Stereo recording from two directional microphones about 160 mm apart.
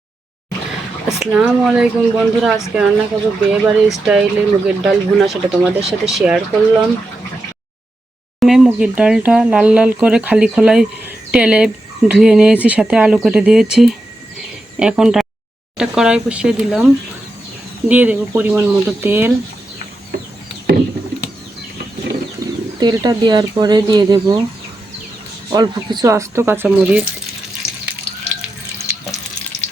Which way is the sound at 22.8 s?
20° right (ahead or behind).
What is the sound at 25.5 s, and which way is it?
Speech, 25° right (ahead or behind).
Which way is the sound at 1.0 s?
5° right (ahead or behind).